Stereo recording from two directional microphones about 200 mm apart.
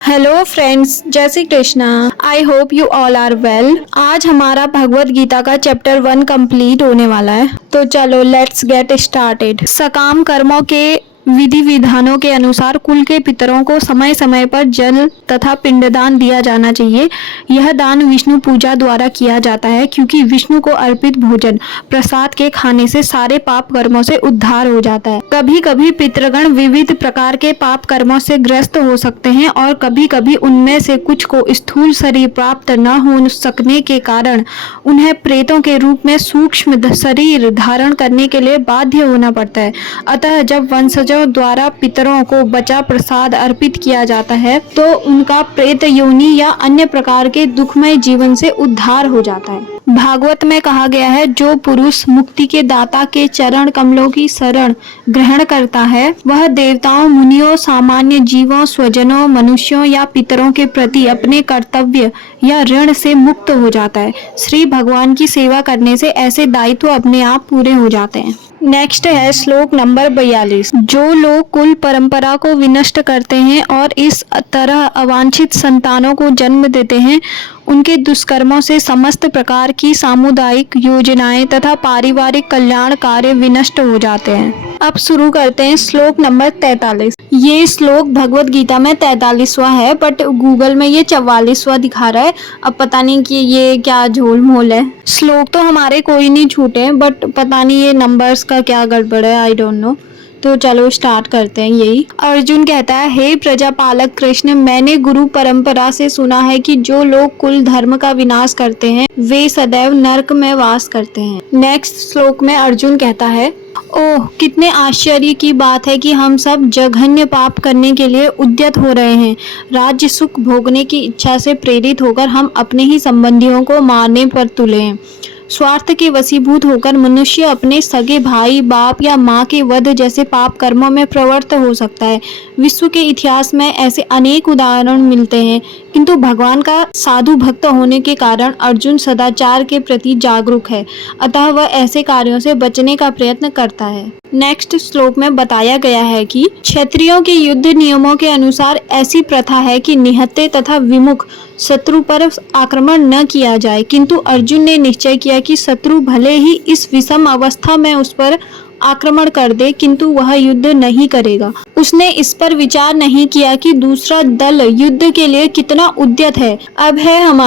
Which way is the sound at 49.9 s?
50° left (ahead or behind).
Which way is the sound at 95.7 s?
45° left (ahead or behind).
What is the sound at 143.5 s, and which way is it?
A woman's voice, 25° left (ahead or behind).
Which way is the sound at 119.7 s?
45° left (ahead or behind).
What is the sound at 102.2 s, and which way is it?
Speech, 45° left (ahead or behind).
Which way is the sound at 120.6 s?
30° left (ahead or behind).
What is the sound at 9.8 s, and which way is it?
A woman's voice, 60° left (ahead or behind).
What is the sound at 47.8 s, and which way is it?
Speech, 30° left (ahead or behind).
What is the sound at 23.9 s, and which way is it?
Speech, 55° left (ahead or behind).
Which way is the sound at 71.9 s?
55° left (ahead or behind).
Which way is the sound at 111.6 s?
40° left (ahead or behind).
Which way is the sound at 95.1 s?
45° left (ahead or behind).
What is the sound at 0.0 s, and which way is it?
A woman's voice, 45° left (ahead or behind).